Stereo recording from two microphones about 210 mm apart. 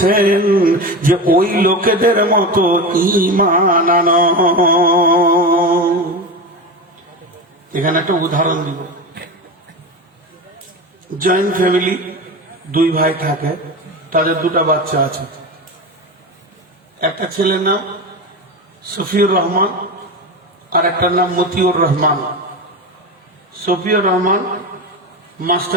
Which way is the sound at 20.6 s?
45° right (ahead or behind).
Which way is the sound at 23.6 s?
45° right (ahead or behind).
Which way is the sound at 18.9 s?
45° right (ahead or behind).